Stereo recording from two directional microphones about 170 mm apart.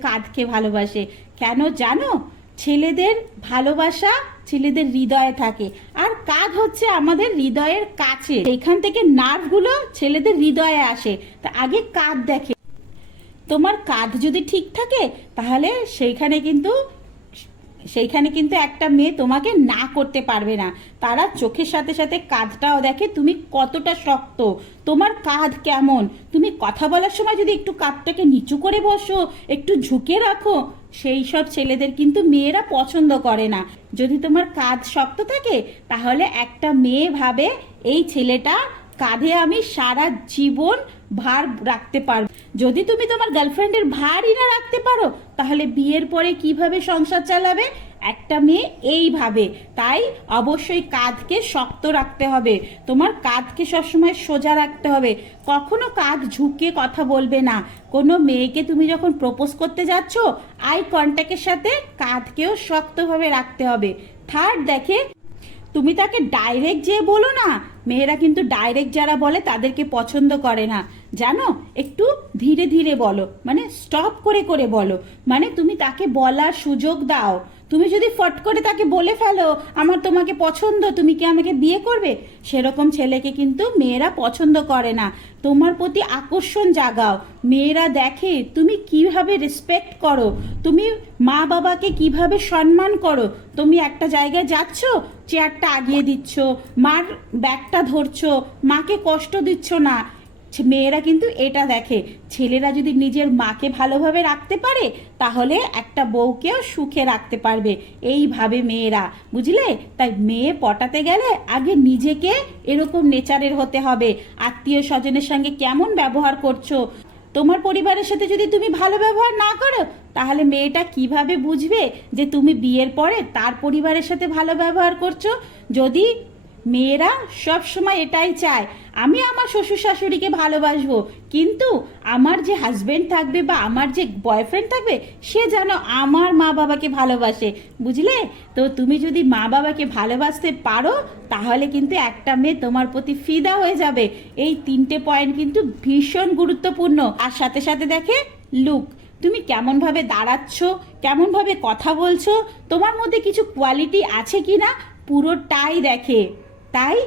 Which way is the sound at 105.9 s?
20° right (ahead or behind).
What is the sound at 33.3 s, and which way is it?
A woman's voice, 25° right (ahead or behind).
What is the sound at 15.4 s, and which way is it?
A woman's voice, 25° right (ahead or behind).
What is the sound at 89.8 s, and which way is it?
A woman's voice, 20° right (ahead or behind).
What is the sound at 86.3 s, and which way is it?
A woman's voice, 25° right (ahead or behind).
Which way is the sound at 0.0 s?
25° right (ahead or behind).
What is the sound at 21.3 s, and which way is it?
A woman's voice, 45° right (ahead or behind).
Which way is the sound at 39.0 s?
25° right (ahead or behind).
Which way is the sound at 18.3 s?
25° right (ahead or behind).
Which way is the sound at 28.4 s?
50° right (ahead or behind).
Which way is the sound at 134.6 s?
25° right (ahead or behind).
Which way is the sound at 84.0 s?
25° right (ahead or behind).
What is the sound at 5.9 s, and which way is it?
A woman's voice, 30° right (ahead or behind).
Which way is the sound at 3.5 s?
20° right (ahead or behind).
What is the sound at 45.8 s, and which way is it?
A woman's voice, 25° right (ahead or behind).